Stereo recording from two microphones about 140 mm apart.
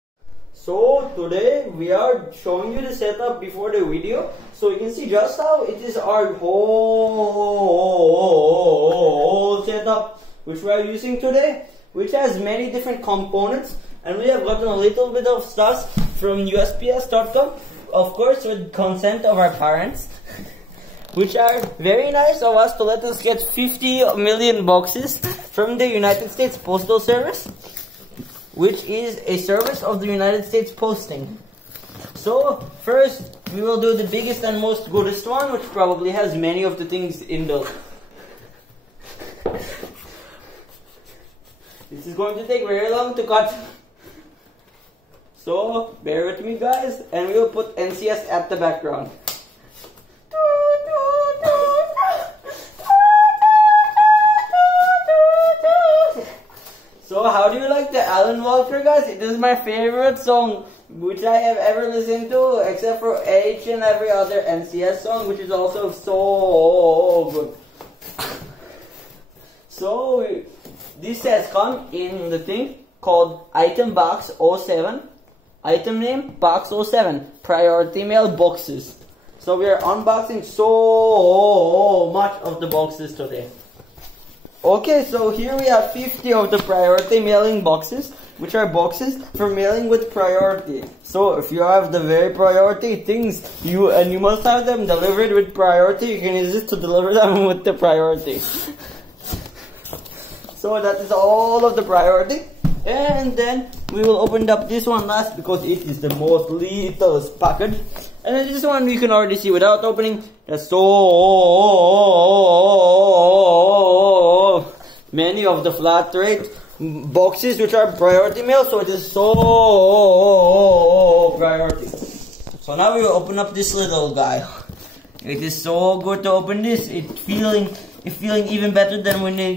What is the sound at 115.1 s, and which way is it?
A man's voice, 30° right (ahead or behind).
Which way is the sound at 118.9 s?
30° left (ahead or behind).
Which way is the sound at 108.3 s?
30° right (ahead or behind).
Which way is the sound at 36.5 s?
20° right (ahead or behind).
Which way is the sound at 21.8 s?
30° right (ahead or behind).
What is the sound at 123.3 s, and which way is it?
A man's voice, 70° left (ahead or behind).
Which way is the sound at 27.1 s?
25° right (ahead or behind).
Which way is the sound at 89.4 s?
15° right (ahead or behind).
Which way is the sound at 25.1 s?
20° right (ahead or behind).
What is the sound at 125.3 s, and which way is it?
Speech, centre (ahead or behind).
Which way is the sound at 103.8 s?
10° right (ahead or behind).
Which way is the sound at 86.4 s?
15° right (ahead or behind).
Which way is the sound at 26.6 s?
15° right (ahead or behind).